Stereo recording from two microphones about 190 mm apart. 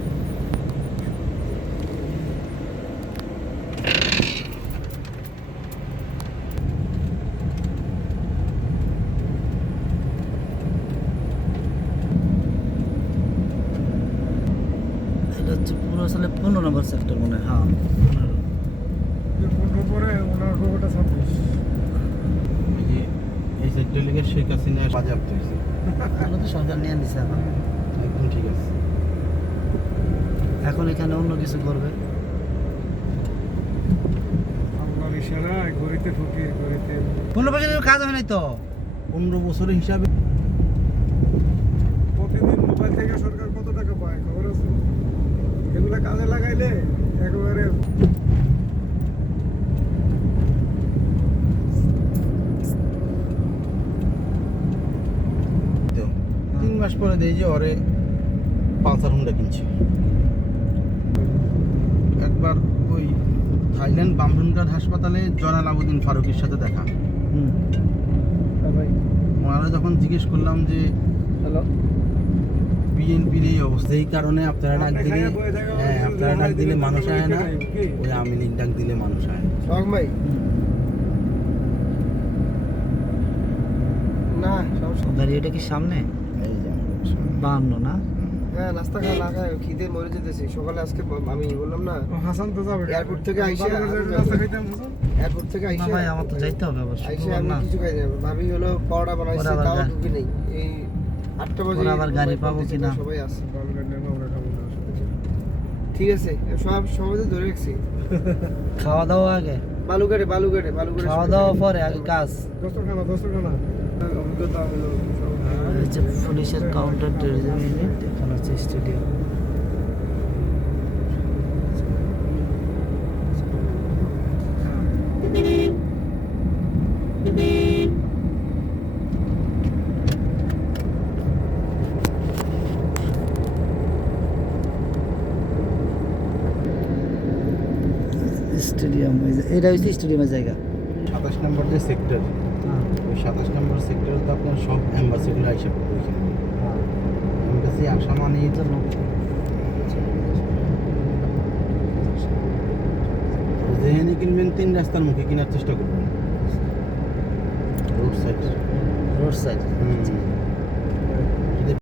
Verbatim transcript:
আসলে পনেরো নম্বর সেক্টর মনে হয়। হ্যাঁ পনেরো পরে ওনার রোডটা ছাব্বিশ। এই সেক্টর লিখে শেখ হাসিনা বাজার তুলছে, ওগুলো তো সরকার নিয়ে নিছে এখন একদম ঠিক আছে। এখন এখানে অন্য কিছু করবে। আল্লাহর ইশারায় গরিতে ফকির গরিতে পনেরো বছরের কাজ হয় নাই তো। পনেরো বছরের হিসাবে প্রতিদিন মোবাইল থেকে সরকার কত টাকা পায় খবর আছে? এগুলো কাজে লাগাইলে একেবারে তিন মাস পরে দেই যে ওরে পালসার হুন্ডা কিনছি। একবার ওই থাইল্যান্ড বামরুনঘাট হাসপাতালে জয়নাল আবেদিন ফারুকের সাথে দেখা। হুম ওনারা যখন জিজ্ঞেস করলাম যে হ্যালো বিএনপির এই অবস্থা, এই কারণে আপনারা ডাক দিলে, হ্যাঁ আপনারা ডাক দিলে মানুষ আয় না, ওই আওয়ামী লীগ ডাক দিলে মানুষ আয়। ভাই না দাঁড়িয়ে এটা কি সামনে বাহান্ন না? হ্যাঁ নাস্তা খাওয়া না খায় খিদে মরে যেতেছি। সকালে আজকে আমি বললাম না হাসান তো যাবে এয়ারপোর্ট থেকে আইসা নাস্তা খাইতাম। এয়ারপোর্ট থেকে আইসা ভাই আমার তো যাইতে হবে অবশ্যই। আইসা আমি কিছু খাই না, ভাবি হলো পরোটা বানাইছে তাও ঢুকি নেই। এই আটটা বাজে আবার গাড়ি পাবো কিনা সবাই আছে। ঠিক আছে সব সবাই তো ধরে রাখছি। খাওয়া দাওয়া আগে বালুঘাটে বালুঘাটে বালুঘাটে খাওয়া দাওয়া পরে আগে কাজ। দস্তরখানা দস্তরখানা অভিজ্ঞতা হলো হচ্ছে পুলিশের কাউন্টার ট্যুরিজম ইউনিট। এখানে হচ্ছে স্টেডিয়াম। স্টেডিয়াম এটা হচ্ছে স্টেডিয়ামের জায়গা। সাতাশ নম্বর যে সেক্টর, ওই সাতাশ নম্বর সেক্টর তো আপনার সব অ্যাম্বাসিগুলো হিসাব করে ওইখানে অ্যাম্বাসি আসা মানেই তো যেখানে কিনবেন তিন রাস্তার মুখে কেনার চেষ্টা করবেন। রোড সাইড রোড সাইড হুম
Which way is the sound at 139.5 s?
20° left (ahead or behind).